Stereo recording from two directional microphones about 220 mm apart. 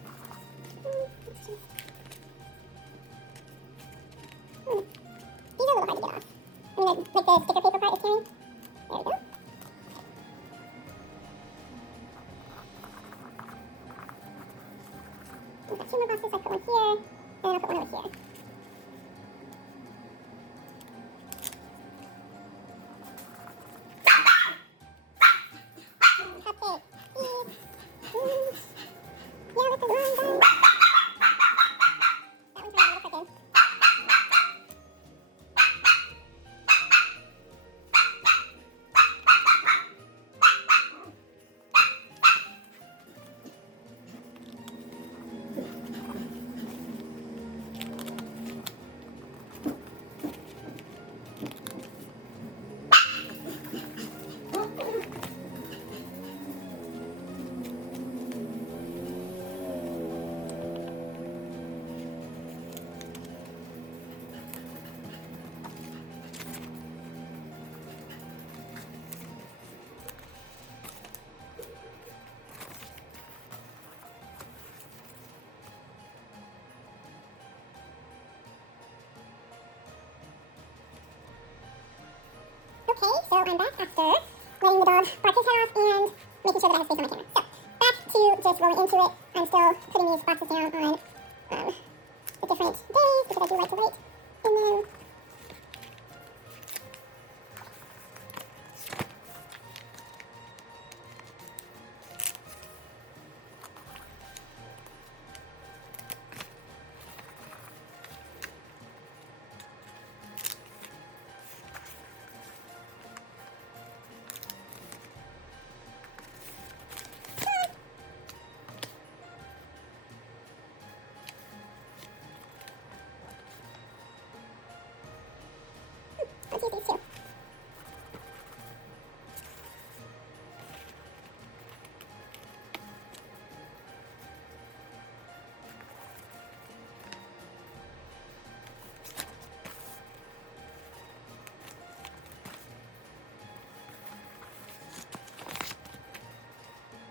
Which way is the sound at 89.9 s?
10° right (ahead or behind).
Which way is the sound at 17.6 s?
35° right (ahead or behind).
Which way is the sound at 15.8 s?
35° right (ahead or behind).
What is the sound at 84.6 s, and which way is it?
A child's voice, 10° right (ahead or behind).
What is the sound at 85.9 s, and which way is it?
Speech, 35° right (ahead or behind).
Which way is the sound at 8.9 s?
30° right (ahead or behind).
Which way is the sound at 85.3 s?
10° right (ahead or behind).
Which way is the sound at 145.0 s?
Centre (ahead or behind).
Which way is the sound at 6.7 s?
30° right (ahead or behind).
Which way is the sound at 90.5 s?
10° right (ahead or behind).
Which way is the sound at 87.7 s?
10° right (ahead or behind).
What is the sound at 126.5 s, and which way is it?
Chicken, 40° right (ahead or behind).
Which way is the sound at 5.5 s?
30° right (ahead or behind).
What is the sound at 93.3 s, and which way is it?
Speech, 35° right (ahead or behind).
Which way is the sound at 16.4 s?
10° right (ahead or behind).